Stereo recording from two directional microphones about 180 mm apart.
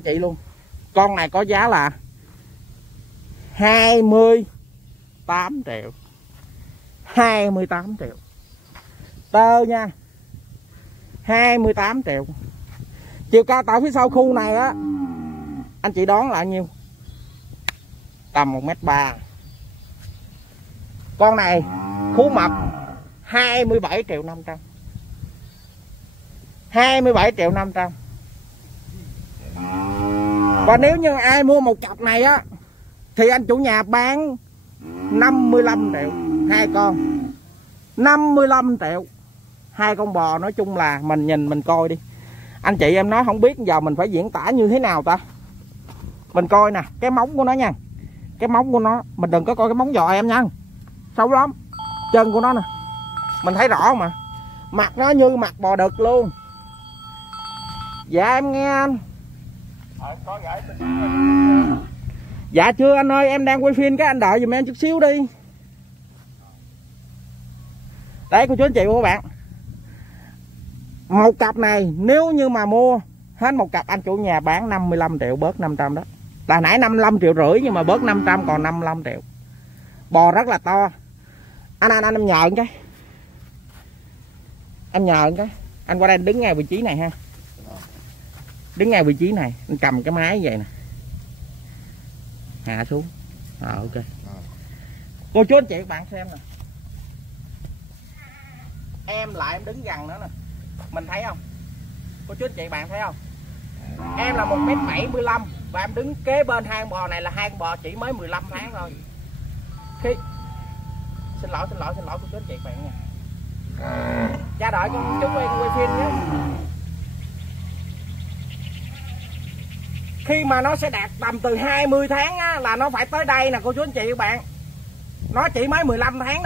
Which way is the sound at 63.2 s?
Centre (ahead or behind).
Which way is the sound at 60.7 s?
60° right (ahead or behind).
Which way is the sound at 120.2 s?
10° right (ahead or behind).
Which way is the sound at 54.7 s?
25° right (ahead or behind).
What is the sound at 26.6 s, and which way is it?
Speech, centre (ahead or behind).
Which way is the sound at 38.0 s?
15° right (ahead or behind).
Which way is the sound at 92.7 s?
55° right (ahead or behind).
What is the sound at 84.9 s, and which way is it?
Speech, 45° right (ahead or behind).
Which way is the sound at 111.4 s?
10° right (ahead or behind).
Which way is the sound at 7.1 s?
5° right (ahead or behind).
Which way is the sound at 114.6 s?
10° right (ahead or behind).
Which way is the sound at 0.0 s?
20° right (ahead or behind).